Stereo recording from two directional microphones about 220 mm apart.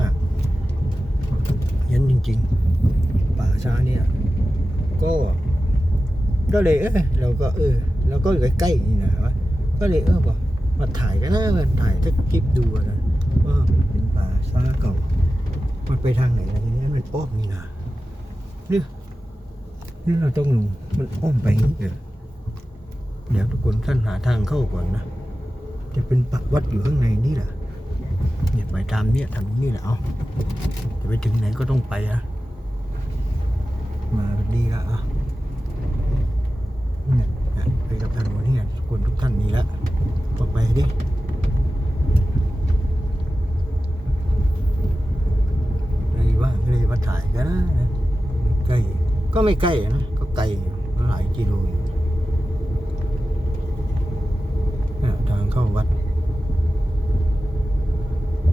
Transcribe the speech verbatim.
เย็นจริงๆป่าช้าเนี่ยก็ก็เลยเออเราก็เออเราก็อยู่ใกล้ๆนี่นะวะก็เลยเออบอกมาถ่ายกันนะมันถ่ายสักคลิปดูนะเออเป็นป่าช้าเก่ามันไปทางไหนนะทีนี้มันอ้อมนี่นะนี่นี่เราต้องลงมันอ้อมไปนี่เออเดี๋ยวทุกคนท่านหาทางเข้าก่อนนะจะเป็นปักวัดอยู่ข้างในนี่แหละเนี่ยไปตามเนี่ยทางนี้แหละเอาจะไปถึงไหนก็ต้องไปอะมาดีละอ่ะเนี่ยไปกับทางวันนี้ทุกคนทุกท่านนี่ละต่อไปดิอะไรวะอะไรมาถ่ายกันนะใกล้ก็ไม่ใกล้นะก็ไกลหลายกิโลอยู่ทางเข้าวัด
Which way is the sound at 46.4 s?
15° right (ahead or behind).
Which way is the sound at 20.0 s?
10° right (ahead or behind).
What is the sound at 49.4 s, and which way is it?
A man's voice, 25° right (ahead or behind).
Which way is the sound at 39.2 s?
20° right (ahead or behind).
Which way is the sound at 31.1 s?
Centre (ahead or behind).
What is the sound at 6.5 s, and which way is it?
Speech, 10° right (ahead or behind).